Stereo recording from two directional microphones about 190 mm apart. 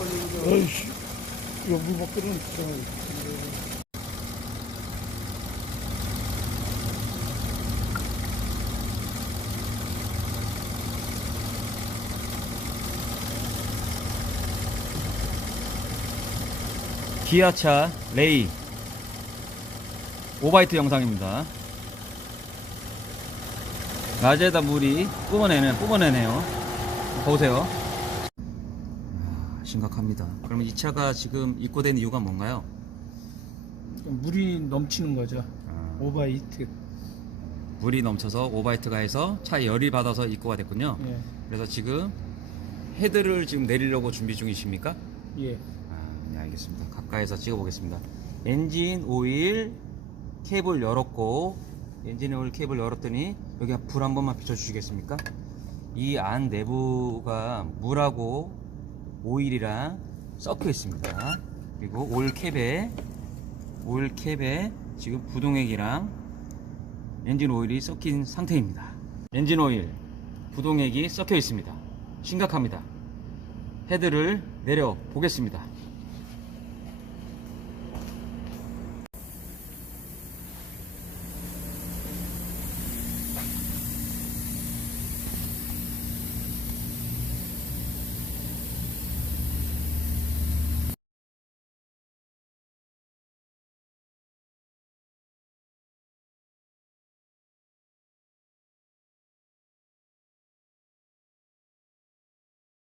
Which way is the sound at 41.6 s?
35° right (ahead or behind).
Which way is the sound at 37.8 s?
35° right (ahead or behind).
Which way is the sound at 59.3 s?
10° right (ahead or behind).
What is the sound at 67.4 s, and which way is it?
Speech, 10° right (ahead or behind).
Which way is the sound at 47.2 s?
20° right (ahead or behind).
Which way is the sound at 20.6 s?
10° right (ahead or behind).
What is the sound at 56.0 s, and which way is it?
Speech, 10° right (ahead or behind).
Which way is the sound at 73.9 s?
20° right (ahead or behind).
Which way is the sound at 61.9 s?
5° right (ahead or behind).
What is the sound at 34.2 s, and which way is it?
Speech, 55° left (ahead or behind).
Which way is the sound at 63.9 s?
10° right (ahead or behind).